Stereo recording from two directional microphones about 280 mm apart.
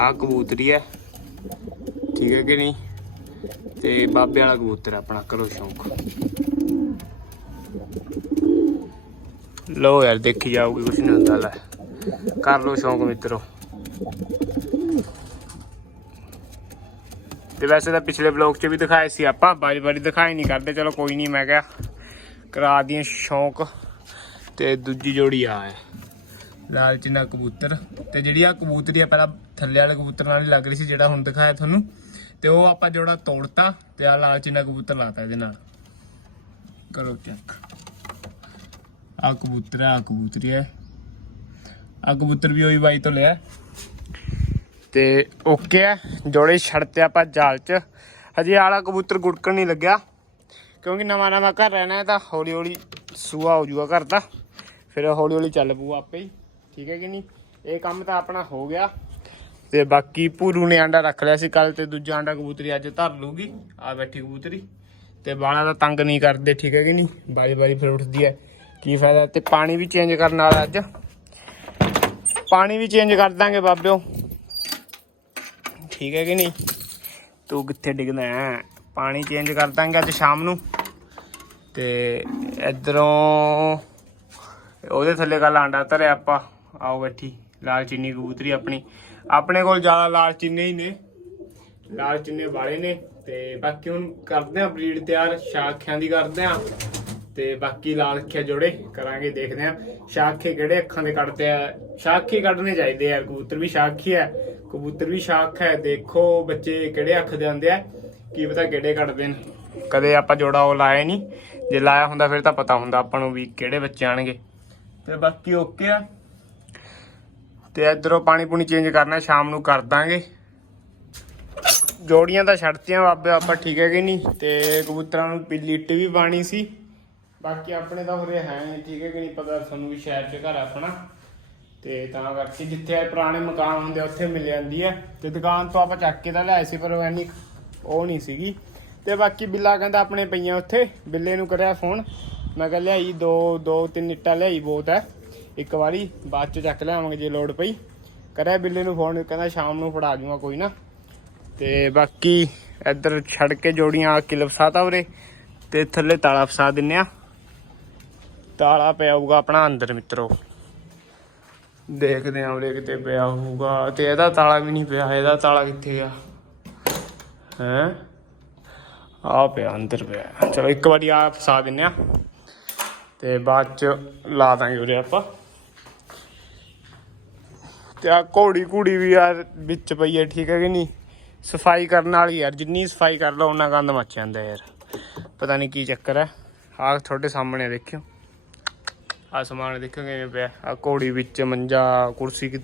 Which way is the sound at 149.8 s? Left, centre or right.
Centre.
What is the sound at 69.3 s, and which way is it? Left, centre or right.
Speech, centre.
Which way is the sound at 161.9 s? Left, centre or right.
Centre.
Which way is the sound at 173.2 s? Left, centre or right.
Centre.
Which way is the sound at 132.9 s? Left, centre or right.
Centre.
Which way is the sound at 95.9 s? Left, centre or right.
Centre.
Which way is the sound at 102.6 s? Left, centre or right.
Centre.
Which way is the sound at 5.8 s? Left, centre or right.
Right.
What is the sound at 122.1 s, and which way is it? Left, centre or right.
Speech, centre.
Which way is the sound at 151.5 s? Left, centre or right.
Right.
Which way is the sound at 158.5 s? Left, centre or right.
Right.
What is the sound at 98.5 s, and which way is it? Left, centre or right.
Music, centre.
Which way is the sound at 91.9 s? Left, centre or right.
Centre.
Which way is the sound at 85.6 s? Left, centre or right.
Centre.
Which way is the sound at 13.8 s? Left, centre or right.
Right.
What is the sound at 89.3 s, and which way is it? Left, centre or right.
A man's voice, centre.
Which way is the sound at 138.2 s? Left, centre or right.
Centre.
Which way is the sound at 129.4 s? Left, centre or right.
Centre.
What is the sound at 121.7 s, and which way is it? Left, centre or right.
Keys jangling, centre.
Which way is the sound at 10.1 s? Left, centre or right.
Centre.